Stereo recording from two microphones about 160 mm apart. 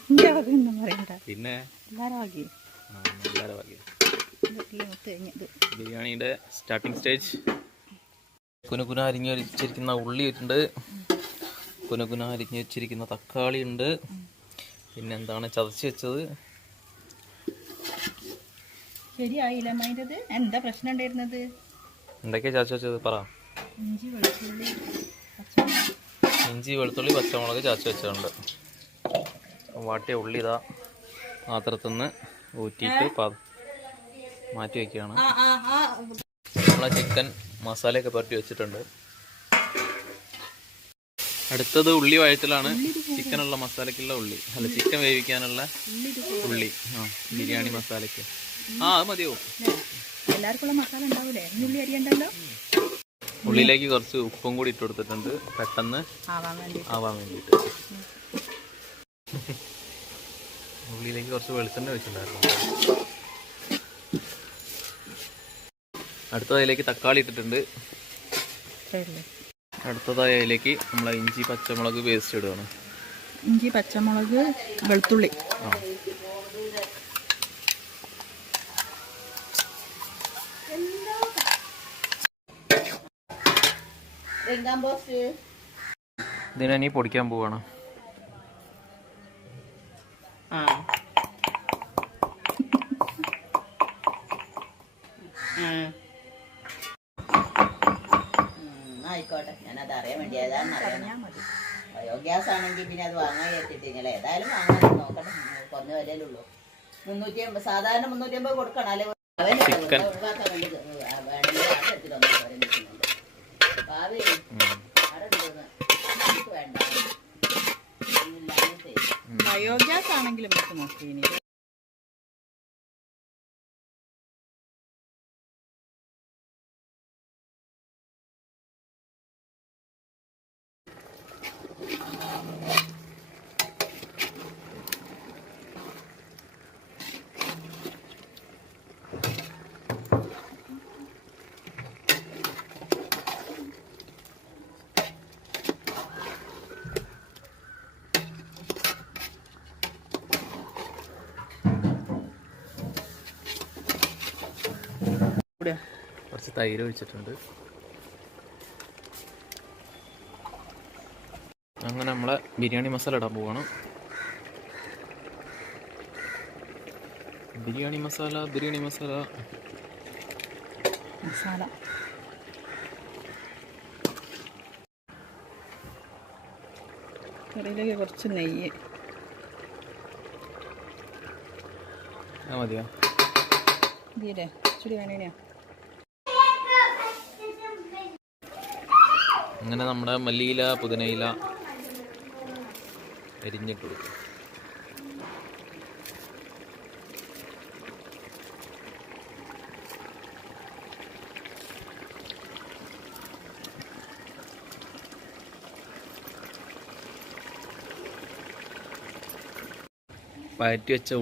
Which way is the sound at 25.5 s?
60° right (ahead or behind).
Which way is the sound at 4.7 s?
50° right (ahead or behind).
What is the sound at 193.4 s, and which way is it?
Speech, 15° left (ahead or behind).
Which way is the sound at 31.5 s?
25° right (ahead or behind).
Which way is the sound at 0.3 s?
65° right (ahead or behind).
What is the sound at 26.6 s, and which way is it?
Frying, centre (ahead or behind).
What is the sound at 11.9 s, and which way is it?
Speech, centre (ahead or behind).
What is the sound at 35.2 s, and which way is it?
A woman's voice, 90° right.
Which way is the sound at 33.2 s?
10° right (ahead or behind).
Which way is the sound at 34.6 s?
10° right (ahead or behind).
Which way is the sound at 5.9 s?
Centre (ahead or behind).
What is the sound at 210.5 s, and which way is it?
Speech, centre (ahead or behind).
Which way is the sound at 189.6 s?
Centre (ahead or behind).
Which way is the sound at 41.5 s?
Centre (ahead or behind).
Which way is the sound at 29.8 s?
5° right (ahead or behind).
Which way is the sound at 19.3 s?
90° right.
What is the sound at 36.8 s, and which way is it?
Frying, centre (ahead or behind).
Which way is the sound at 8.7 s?
5° left (ahead or behind).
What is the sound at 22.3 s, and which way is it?
Speech, 10° right (ahead or behind).